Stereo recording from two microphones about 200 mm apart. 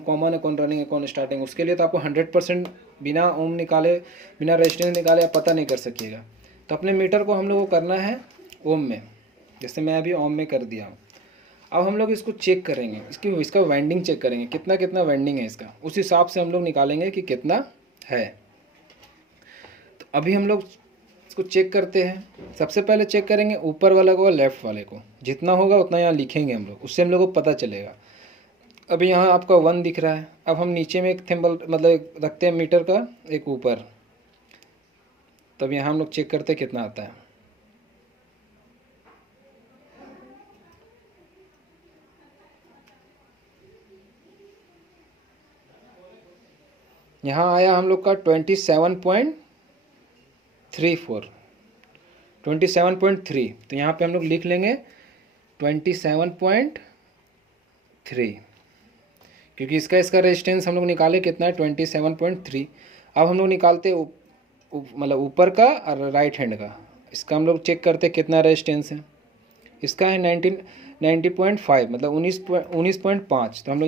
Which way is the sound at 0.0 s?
40° right (ahead or behind).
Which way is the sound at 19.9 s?
45° right (ahead or behind).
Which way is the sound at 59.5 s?
45° right (ahead or behind).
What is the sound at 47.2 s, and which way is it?
Speech, 30° right (ahead or behind).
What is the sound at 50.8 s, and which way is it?
Speech, 30° right (ahead or behind).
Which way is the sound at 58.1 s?
55° right (ahead or behind).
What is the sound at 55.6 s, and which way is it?
Speech, 55° right (ahead or behind).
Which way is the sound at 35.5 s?
35° right (ahead or behind).